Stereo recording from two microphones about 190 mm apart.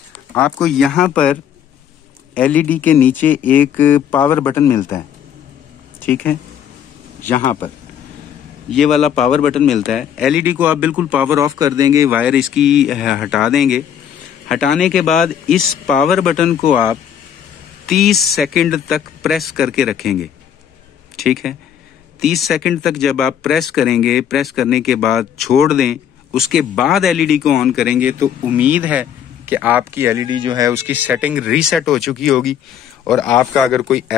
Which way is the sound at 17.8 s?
Centre (ahead or behind).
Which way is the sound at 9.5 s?
Centre (ahead or behind).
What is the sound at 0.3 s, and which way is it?
A man's voice, 5° left (ahead or behind).